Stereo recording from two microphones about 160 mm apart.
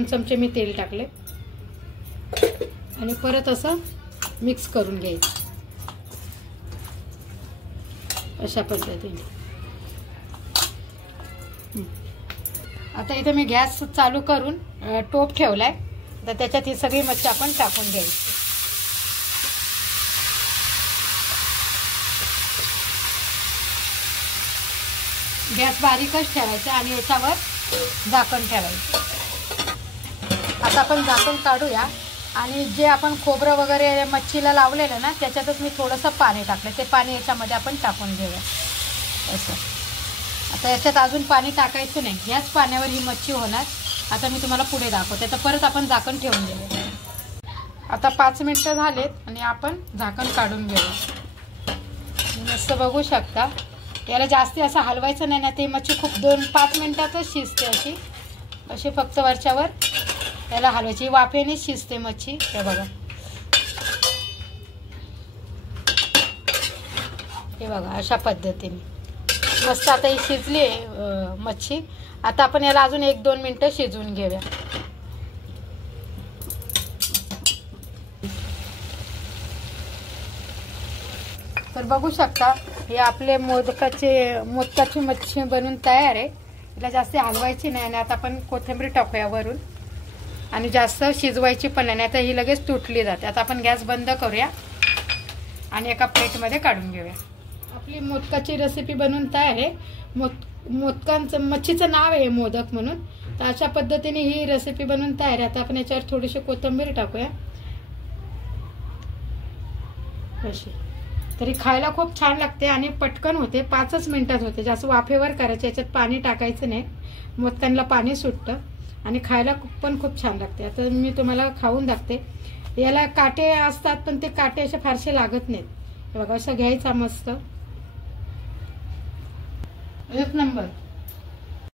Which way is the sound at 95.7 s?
10° right (ahead or behind).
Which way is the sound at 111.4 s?
40° right (ahead or behind).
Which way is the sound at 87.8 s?
15° right (ahead or behind).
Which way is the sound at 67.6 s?
5° right (ahead or behind).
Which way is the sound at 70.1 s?
5° right (ahead or behind).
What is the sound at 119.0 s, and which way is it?
A woman's voice, 55° right (ahead or behind).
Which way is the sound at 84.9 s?
25° right (ahead or behind).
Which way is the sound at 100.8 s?
55° right (ahead or behind).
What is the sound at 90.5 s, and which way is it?
A woman's voice, 10° right (ahead or behind).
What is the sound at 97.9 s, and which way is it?
A woman's voice, 50° right (ahead or behind).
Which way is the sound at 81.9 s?
20° right (ahead or behind).